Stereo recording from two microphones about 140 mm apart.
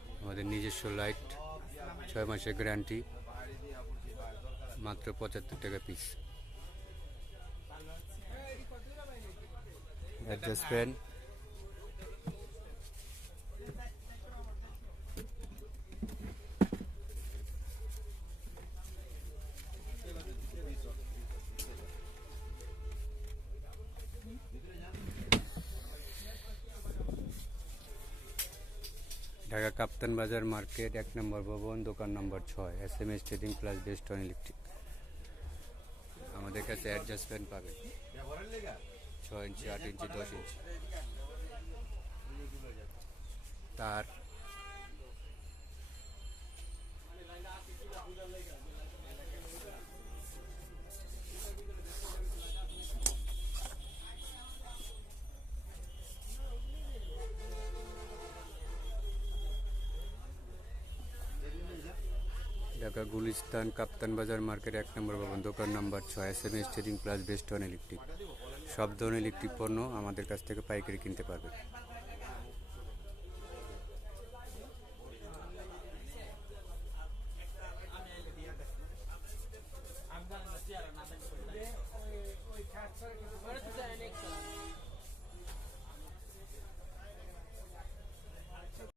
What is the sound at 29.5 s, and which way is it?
Speech, 5° left (ahead or behind).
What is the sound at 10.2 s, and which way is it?
Speech, 20° left (ahead or behind).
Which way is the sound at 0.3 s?
Centre (ahead or behind).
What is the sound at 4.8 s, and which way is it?
Speech, centre (ahead or behind).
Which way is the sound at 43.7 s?
15° right (ahead or behind).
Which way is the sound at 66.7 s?
Centre (ahead or behind).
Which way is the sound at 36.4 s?
Centre (ahead or behind).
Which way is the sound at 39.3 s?
Centre (ahead or behind).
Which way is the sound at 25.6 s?
30° left (ahead or behind).